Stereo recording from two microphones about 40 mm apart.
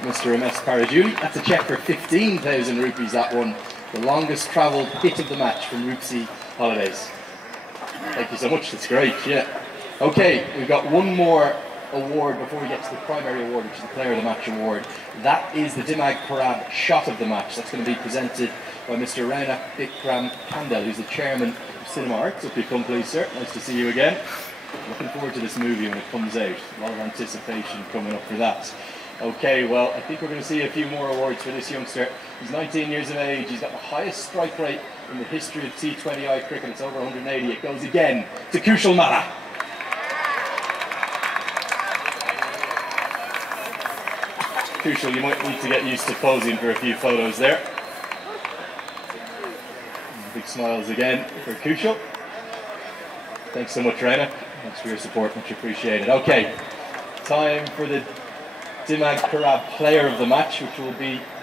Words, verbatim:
Mister M S Parajuni. That's a check for fifteen thousand rupees, that one. The longest travelled hit of the match from Roopsy Holidays. Thank you so much, that's great, yeah. Okay, we've got one more award before we get to the primary award, which is the Player of the Match award. That is the Dimag Parab Shot of the Match. That's going to be presented by Mister Raunak Bikram Kandel, who's the chairman of Cinema Arts. If you come, please, sir. Nice to see you again. Looking forward to this movie when it comes out. A lot of anticipation coming up for that. Okay, well, I think we're going to see a few more awards for this youngster. He's nineteen years of age. He's got the highest strike rate in the history of T twenty I cricket. It's over one hundred eighty. It goes again to Kushal Malla. Kushal, you might need to get used to posing for a few photos there. Big smiles again for Kushal. Thanks so much, Raunak. Thanks for your support, much appreciated. Okay, time for the Dimag Parab Player of the Match, which will be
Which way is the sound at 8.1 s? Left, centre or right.
Centre.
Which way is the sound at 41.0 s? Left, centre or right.
Centre.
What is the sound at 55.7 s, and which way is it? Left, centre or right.
A man's voice, centre.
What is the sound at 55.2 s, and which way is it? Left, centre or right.
Speech, centre.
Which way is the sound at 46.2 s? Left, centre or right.
Centre.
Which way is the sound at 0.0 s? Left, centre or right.
Centre.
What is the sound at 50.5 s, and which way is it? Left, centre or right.
A man's voice, centre.